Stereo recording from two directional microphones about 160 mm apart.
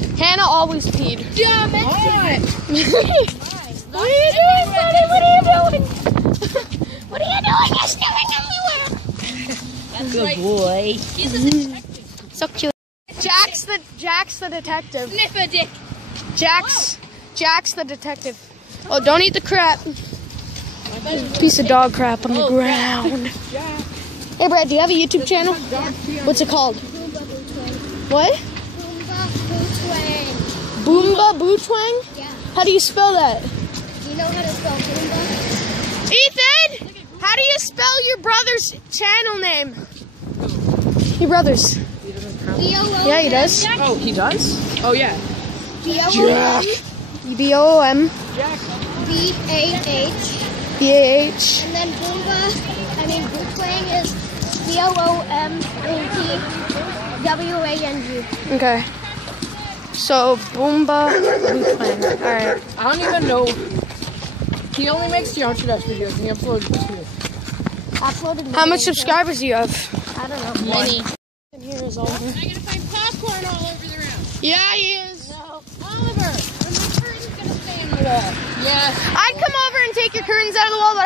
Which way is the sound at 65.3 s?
20° left (ahead or behind).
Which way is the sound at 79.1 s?
5° right (ahead or behind).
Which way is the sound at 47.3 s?
20° left (ahead or behind).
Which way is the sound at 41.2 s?
20° left (ahead or behind).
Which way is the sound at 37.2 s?
10° left (ahead or behind).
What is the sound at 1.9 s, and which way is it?
Speech, 55° right (ahead or behind).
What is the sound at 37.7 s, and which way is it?
Speech, 25° left (ahead or behind).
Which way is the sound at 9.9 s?
55° right (ahead or behind).